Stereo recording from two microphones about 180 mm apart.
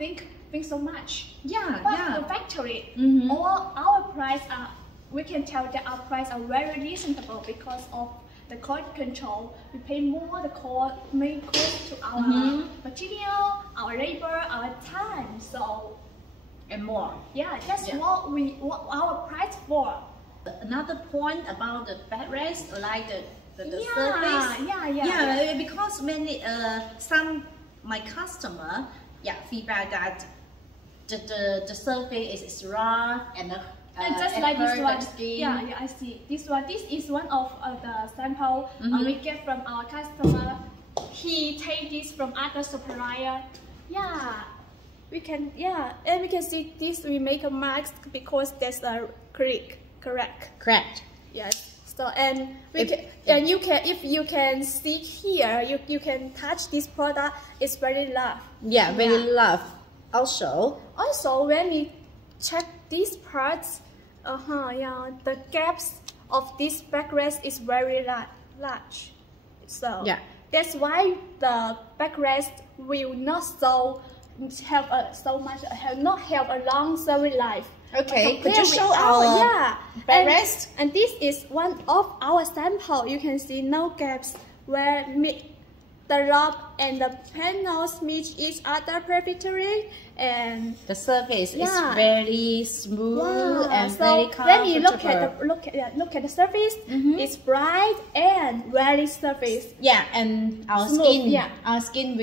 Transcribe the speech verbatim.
Think, think so much. Yeah, but yeah. the factory, mm-hmm. all our price are, we can tell that our price are very reasonable because of the quality control. We pay more the cost, main cost to our mm-hmm. material, our labor, our time, so and more. Yeah, that's yeah. what we what our price for. Another point about the backrest, like the the, the yeah, surface. Yeah, yeah, yeah. Yeah, because many uh some my customer yeah feedback that the the, the surface is rough and. Uh, And just uh, like this one, yeah, yeah, I see. This one, this is one of uh, the sample mm-hmm. uh, we get from our customer. He take this from other supplier. Yeah, we can, yeah, and we can see this. We make a mask because there's a creak, correct? Correct. Yes. So and we if, can, and you can, if you can see here, you you can touch this product. It's very rough. Yeah, very yeah. rough. Also, also when we check these parts, uh huh, yeah, the gaps of this backrest is very large. So yeah, that's why the backrest will not so have a, so much have not have a long service life. Okay, could you show our, our yeah backrest? And, and this is one of our sample. You can see no gaps where the rod and the panels meet each other perfectly, and the surface yeah. is very smooth yeah. and so very comfortable. When you look at the look at look at the surface, mm-hmm. it's bright and very surface. Yeah, and our smooth, skin, yeah. our skin.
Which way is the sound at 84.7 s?
15° left (ahead or behind).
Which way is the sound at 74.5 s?
20° left (ahead or behind).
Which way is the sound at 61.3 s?
20° left (ahead or behind).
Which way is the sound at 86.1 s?
15° left (ahead or behind).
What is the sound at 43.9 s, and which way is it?
A child's voice, 10° left (ahead or behind).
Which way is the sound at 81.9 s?
20° left (ahead or behind).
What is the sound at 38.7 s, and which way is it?
A woman's voice, 5° left (ahead or behind).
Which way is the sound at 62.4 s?
20° left (ahead or behind).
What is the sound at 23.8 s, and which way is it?
A woman's voice, 5° left (ahead or behind).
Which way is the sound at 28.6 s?
5° left (ahead or behind).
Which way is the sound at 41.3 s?
5° left (ahead or behind).